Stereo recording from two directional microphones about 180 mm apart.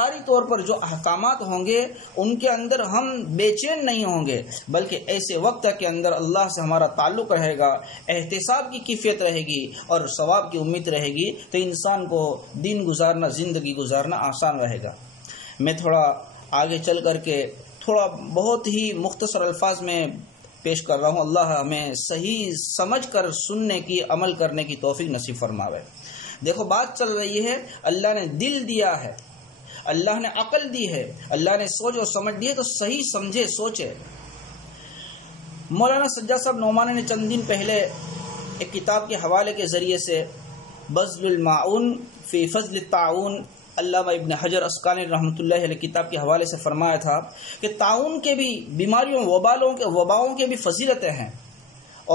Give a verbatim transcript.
तौर पर जो अहकामात होंगे उनके अंदर हम बेचैन नहीं होंगे, बल्कि ऐसे वक्त के अंदर अल्लाह से हमारा ताल्लुक़ रहेगा, एहतिसाब की कैफियत रहेगी और सवाब की उम्मीद रहेगी, तो इंसान को दिन गुजारना, ज़िंदगी गुजारना आसान रहेगा। मैं थोड़ा आगे चल करके थोड़ा बहुत ही मुख्तसर अल्फाज में पेश कर रहा हूँ। अल्लाह हमें सही समझ कर सुनने की, अमल करने की तौफीक नसीब फरमावे। देखो, बात चल रही है, अल्लाह ने दिल दिया है, अल्लाह ने अकल दी है, अल्लाह ने सोच और समझ दी है, तो सही समझे, सोचे। मौलाना सज्जाद साहब नोमानी ने चंद दिन पहले एक किताब के हवाले के ज़रिए से बज़्लुल माऊन फ़ी फ़ज़्ल ताउन, अल्लामा इब्न हजर अस्क़लानी रहमतुल्लाहि अलैह किताब के हवाले से फरमाया था कि ताउन के भी, बीमारियों, वबालों के वबाओं के भी फजीलतें हैं।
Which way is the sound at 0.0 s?
45° left (ahead or behind).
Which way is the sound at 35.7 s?
40° left (ahead or behind).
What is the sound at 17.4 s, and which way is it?
A man's voice, 40° left (ahead or behind).